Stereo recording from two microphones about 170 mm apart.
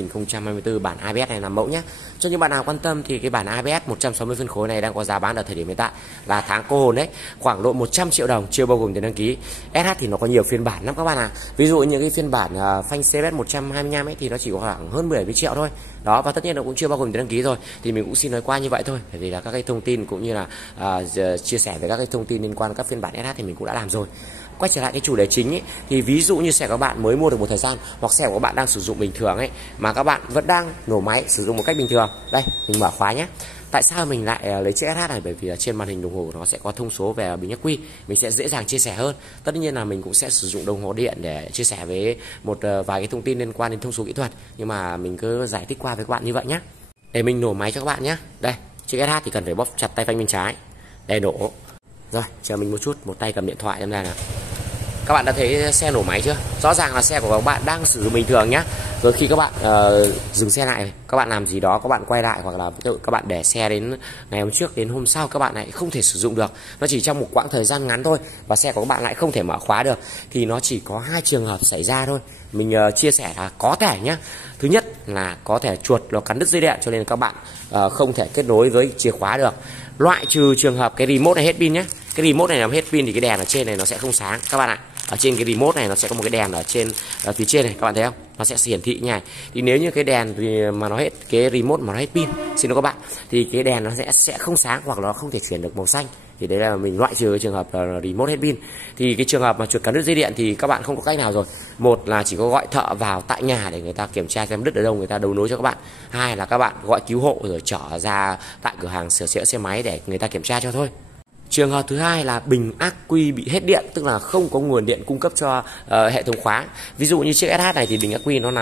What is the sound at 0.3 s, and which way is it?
A man's voice, 5° right (ahead or behind).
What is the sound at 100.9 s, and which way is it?
Speech, 30° left (ahead or behind).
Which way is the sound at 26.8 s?
10° right (ahead or behind).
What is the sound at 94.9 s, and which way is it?
Speech, 15° left (ahead or behind).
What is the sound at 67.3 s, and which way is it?
Speech, 25° left (ahead or behind).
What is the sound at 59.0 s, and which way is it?
Speech, 25° left (ahead or behind).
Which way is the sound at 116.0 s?
Centre (ahead or behind).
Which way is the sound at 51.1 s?
5° right (ahead or behind).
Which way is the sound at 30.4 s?
15° left (ahead or behind).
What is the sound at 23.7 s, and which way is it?
Speech, 10° right (ahead or behind).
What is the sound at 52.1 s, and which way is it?
Speech, 15° left (ahead or behind).